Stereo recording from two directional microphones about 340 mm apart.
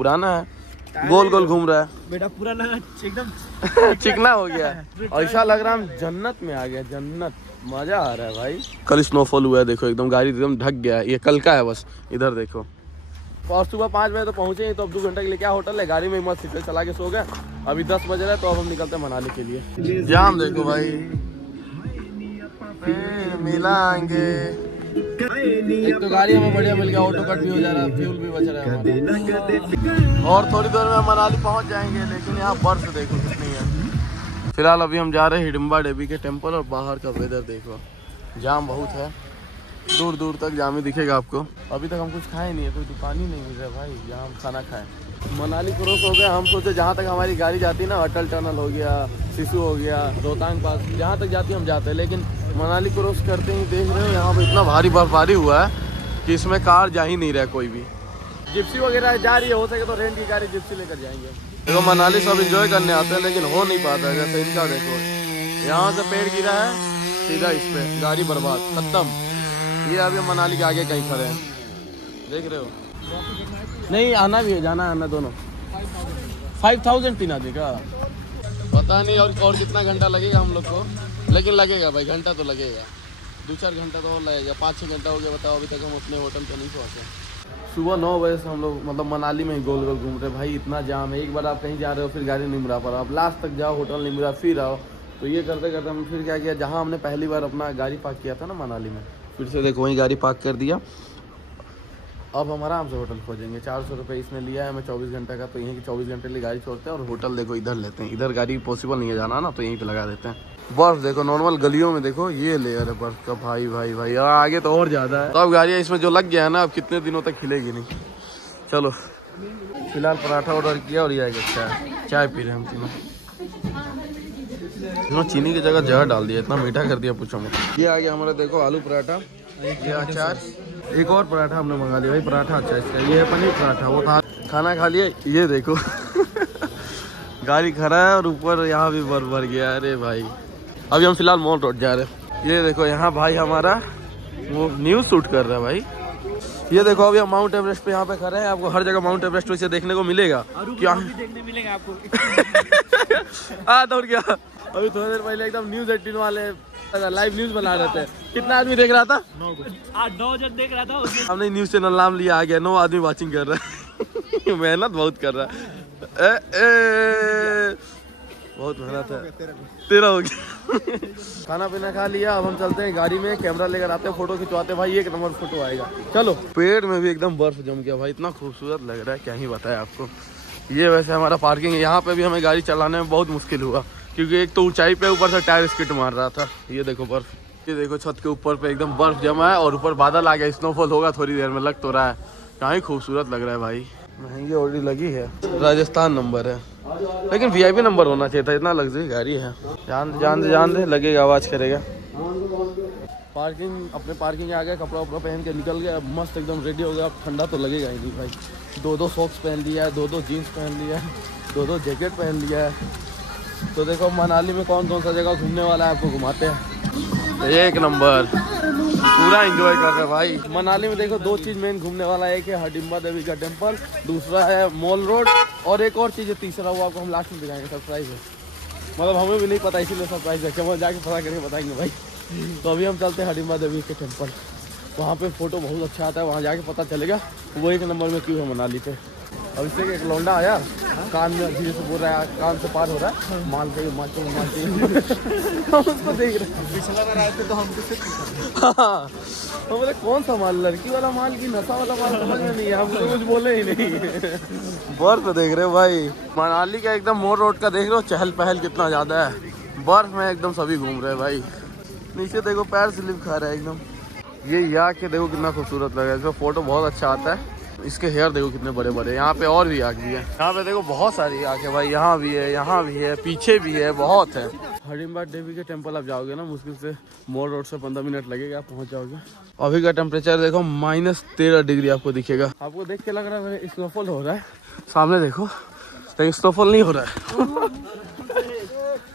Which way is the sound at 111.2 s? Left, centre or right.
Centre.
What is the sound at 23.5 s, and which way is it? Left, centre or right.
Speech, centre.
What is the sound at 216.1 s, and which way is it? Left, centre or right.
Speech, left.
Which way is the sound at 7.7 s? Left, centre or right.
Centre.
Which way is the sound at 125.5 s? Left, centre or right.
Left.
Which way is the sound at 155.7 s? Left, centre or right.
Centre.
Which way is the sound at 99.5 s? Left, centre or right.
Left.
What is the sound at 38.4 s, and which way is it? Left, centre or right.
Speech, centre.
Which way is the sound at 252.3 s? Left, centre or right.
Centre.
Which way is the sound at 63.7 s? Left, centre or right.
Left.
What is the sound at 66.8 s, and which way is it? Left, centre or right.
Chainsaw, left.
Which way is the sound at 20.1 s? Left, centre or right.
Centre.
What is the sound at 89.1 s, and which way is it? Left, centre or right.
A man's voice, centre.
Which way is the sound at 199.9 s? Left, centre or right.
Centre.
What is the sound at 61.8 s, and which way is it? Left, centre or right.
Speech, centre.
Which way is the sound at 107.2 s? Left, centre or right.
Centre.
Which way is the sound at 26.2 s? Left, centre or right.
Centre.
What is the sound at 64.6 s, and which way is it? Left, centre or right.
Chainsaw, left.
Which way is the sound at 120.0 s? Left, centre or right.
Centre.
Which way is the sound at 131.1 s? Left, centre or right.
Right.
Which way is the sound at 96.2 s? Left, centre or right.
Centre.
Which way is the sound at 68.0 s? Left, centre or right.
Centre.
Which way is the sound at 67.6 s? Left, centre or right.
Left.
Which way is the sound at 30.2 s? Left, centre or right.
Centre.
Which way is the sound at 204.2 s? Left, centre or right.
Centre.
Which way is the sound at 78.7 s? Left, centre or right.
Centre.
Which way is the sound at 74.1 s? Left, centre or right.
Centre.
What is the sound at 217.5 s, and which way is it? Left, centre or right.
Speech, centre.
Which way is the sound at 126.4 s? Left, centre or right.
Centre.